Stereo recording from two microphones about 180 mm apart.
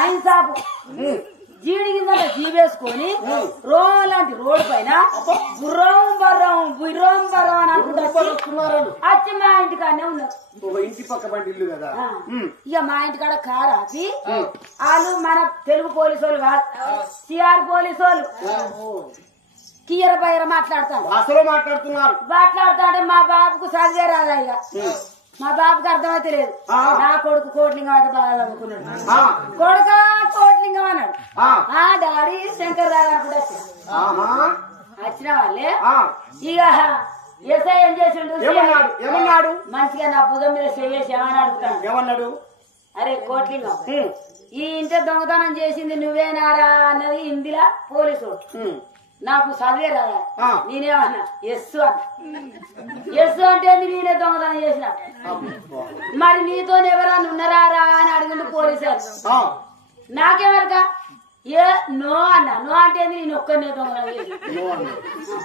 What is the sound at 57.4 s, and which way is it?
A woman's voice, centre (ahead or behind).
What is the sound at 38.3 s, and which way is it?
Speech, 15° left (ahead or behind).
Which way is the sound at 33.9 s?
20° left (ahead or behind).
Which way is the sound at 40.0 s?
40° left (ahead or behind).